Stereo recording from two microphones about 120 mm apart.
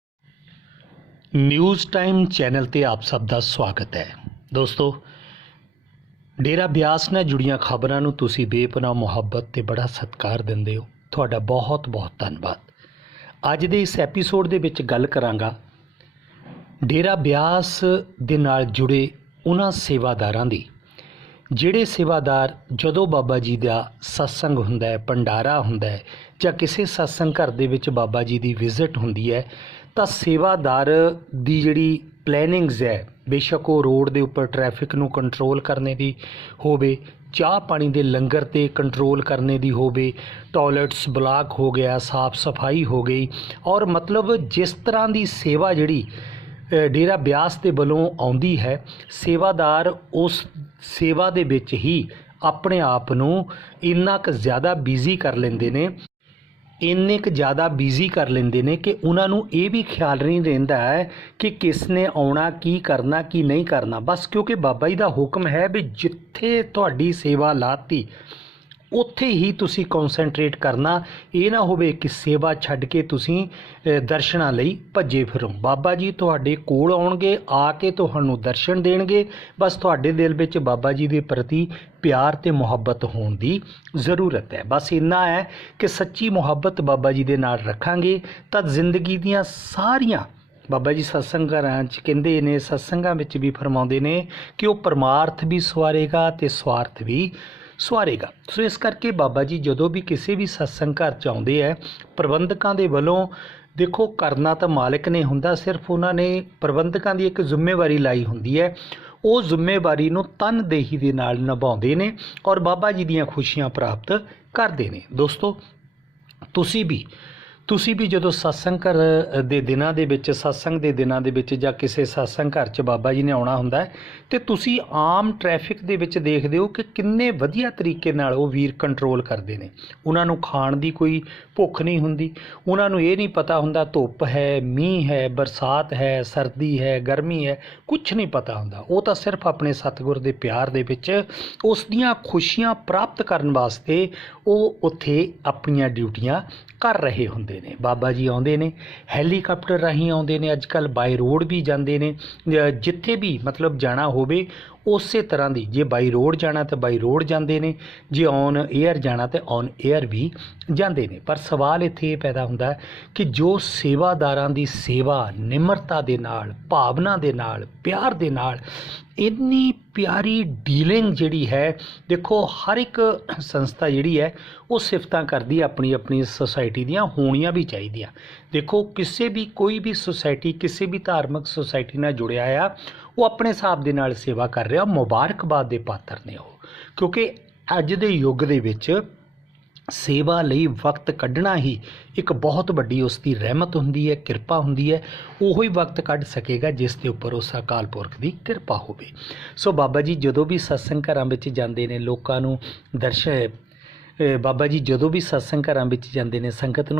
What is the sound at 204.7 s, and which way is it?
Speech, 15° right (ahead or behind).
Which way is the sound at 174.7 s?
Centre (ahead or behind).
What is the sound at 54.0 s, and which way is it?
Speech, 30° right (ahead or behind).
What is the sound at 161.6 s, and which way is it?
Speech, centre (ahead or behind).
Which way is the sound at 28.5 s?
25° right (ahead or behind).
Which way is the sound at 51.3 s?
20° right (ahead or behind).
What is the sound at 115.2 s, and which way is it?
Speech, 35° right (ahead or behind).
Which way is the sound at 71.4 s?
30° right (ahead or behind).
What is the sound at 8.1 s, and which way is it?
Speech, 25° right (ahead or behind).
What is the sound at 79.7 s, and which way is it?
Speech, 5° right (ahead or behind).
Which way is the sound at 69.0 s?
25° right (ahead or behind).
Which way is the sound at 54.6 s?
15° right (ahead or behind).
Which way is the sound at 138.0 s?
5° right (ahead or behind).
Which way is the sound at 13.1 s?
40° right (ahead or behind).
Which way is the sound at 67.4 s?
30° right (ahead or behind).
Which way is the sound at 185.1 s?
20° right (ahead or behind).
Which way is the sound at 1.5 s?
45° right (ahead or behind).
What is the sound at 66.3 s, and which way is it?
Speech, 35° right (ahead or behind).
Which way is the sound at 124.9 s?
20° right (ahead or behind).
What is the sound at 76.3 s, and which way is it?
Speech, 45° right (ahead or behind).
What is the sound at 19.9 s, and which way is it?
Speech, 45° right (ahead or behind).